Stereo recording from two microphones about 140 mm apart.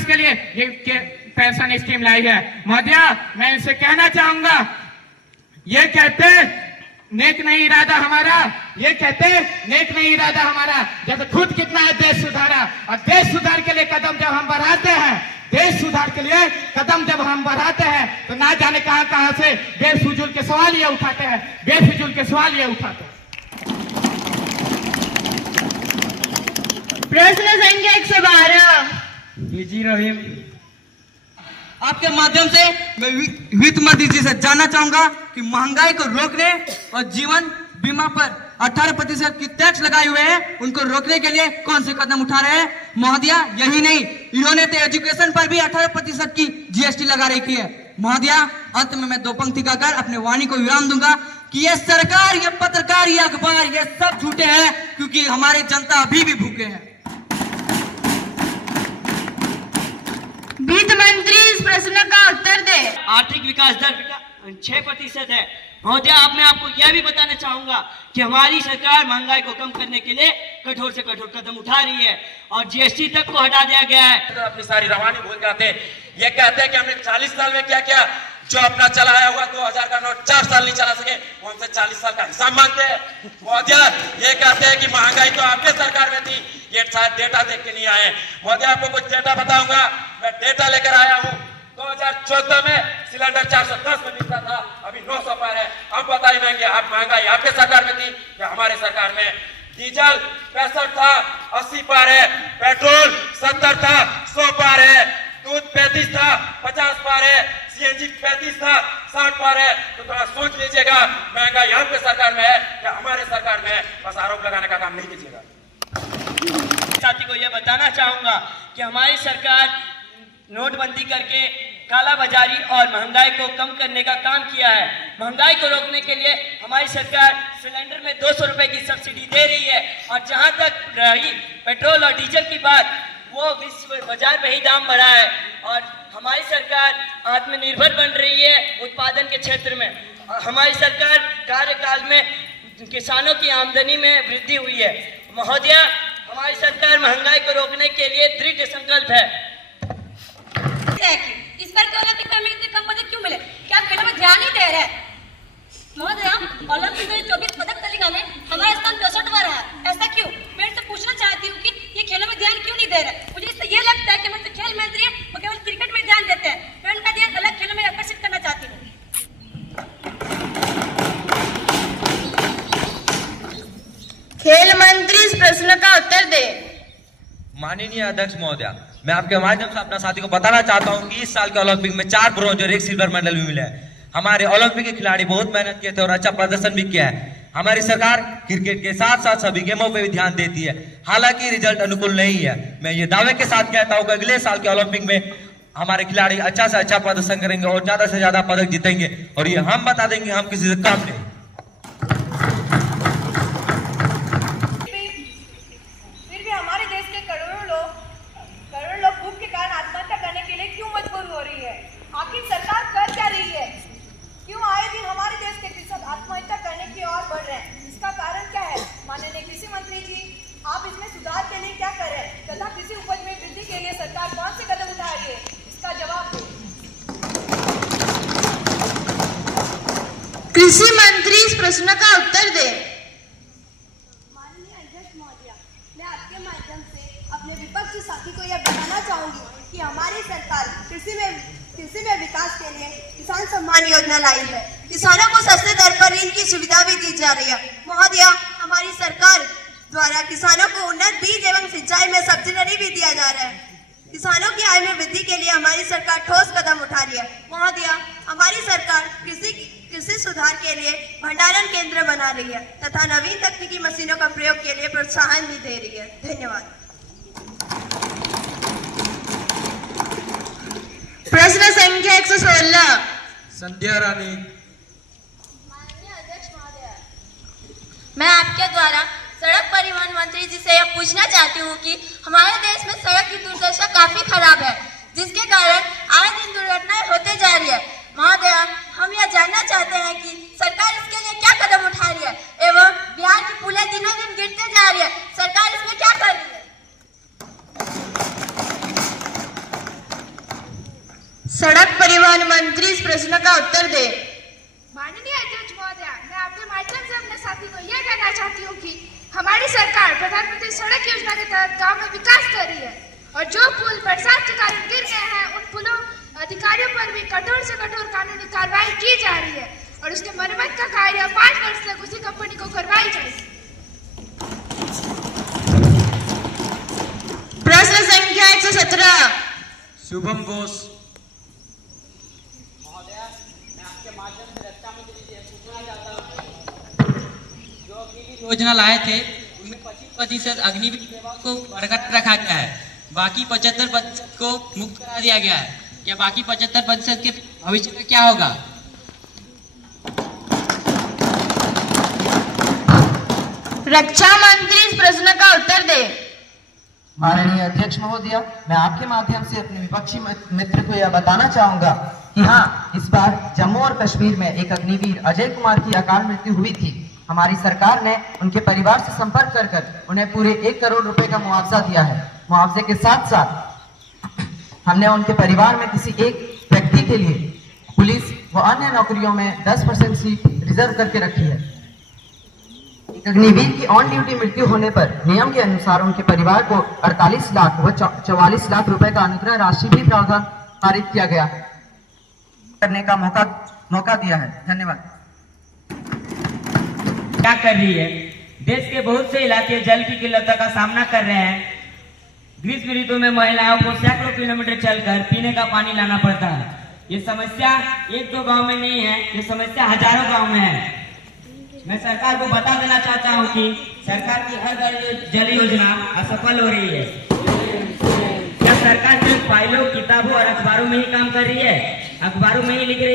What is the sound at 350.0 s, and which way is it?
Horse, 5° left (ahead or behind).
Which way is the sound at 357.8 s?
5° left (ahead or behind).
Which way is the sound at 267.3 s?
20° right (ahead or behind).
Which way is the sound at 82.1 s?
30° right (ahead or behind).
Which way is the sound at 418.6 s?
60° left (ahead or behind).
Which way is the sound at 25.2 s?
40° right (ahead or behind).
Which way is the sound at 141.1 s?
30° right (ahead or behind).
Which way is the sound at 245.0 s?
Centre (ahead or behind).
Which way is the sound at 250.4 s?
20° left (ahead or behind).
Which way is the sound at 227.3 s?
10° right (ahead or behind).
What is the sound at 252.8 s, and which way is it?
A woman's voice, 20° left (ahead or behind).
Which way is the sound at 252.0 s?
5° right (ahead or behind).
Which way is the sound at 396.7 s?
25° left (ahead or behind).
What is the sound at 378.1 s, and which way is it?
A man's voice, 40° left (ahead or behind).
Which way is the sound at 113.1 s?
30° right (ahead or behind).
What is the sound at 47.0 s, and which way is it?
A man's voice, centre (ahead or behind).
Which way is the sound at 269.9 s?
15° right (ahead or behind).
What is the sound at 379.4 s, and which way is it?
A man's voice, 10° left (ahead or behind).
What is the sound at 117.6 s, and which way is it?
Speech, 40° right (ahead or behind).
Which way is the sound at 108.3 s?
10° right (ahead or behind).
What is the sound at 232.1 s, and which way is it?
A man's voice, centre (ahead or behind).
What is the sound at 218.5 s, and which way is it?
Jingle bell, 15° left (ahead or behind).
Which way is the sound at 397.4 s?
Centre (ahead or behind).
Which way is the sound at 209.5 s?
10° right (ahead or behind).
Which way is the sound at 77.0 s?
30° right (ahead or behind).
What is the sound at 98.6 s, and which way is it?
A man's voice, 35° right (ahead or behind).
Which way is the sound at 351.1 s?
Centre (ahead or behind).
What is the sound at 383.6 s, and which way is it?
A man's voice, 35° left (ahead or behind).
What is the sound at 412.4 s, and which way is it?
A man's voice, 65° left (ahead or behind).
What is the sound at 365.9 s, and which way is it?
A man's voice, 10° left (ahead or behind).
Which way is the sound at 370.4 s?
10° left (ahead or behind).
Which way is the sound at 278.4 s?
5° right (ahead or behind).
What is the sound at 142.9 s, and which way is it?
A man's voice, 35° right (ahead or behind).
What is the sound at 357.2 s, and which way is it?
A man's voice, 25° left (ahead or behind).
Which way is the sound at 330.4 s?
30° right (ahead or behind).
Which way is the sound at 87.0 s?
30° right (ahead or behind).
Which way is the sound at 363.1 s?
50° left (ahead or behind).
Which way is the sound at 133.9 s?
35° right (ahead or behind).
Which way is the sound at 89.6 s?
30° right (ahead or behind).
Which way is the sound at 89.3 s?
5° right (ahead or behind).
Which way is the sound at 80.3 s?
30° right (ahead or behind).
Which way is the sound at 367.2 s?
40° left (ahead or behind).